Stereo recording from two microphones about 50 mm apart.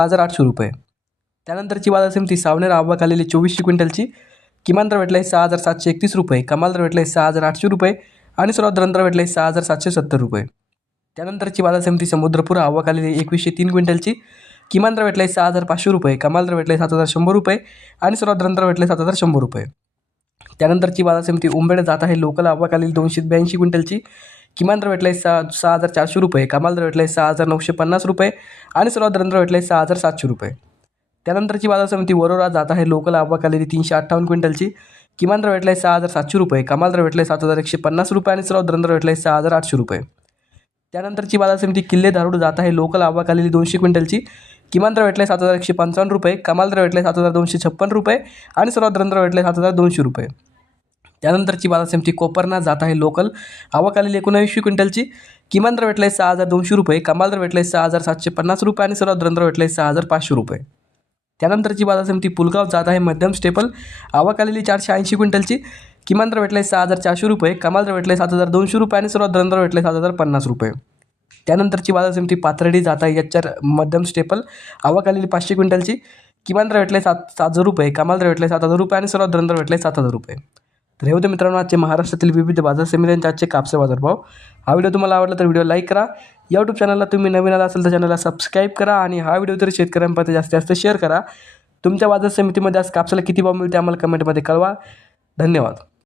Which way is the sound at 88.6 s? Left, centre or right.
Left.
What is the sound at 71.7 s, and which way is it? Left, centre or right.
Speech, centre.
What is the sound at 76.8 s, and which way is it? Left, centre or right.
Speech, left.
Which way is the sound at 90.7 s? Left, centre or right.
Centre.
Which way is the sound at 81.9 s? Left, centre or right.
Centre.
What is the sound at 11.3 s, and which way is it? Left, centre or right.
Speech, centre.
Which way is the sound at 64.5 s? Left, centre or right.
Centre.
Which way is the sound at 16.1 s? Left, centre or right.
Centre.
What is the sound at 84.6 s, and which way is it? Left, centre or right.
Speech, left.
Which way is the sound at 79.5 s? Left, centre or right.
Centre.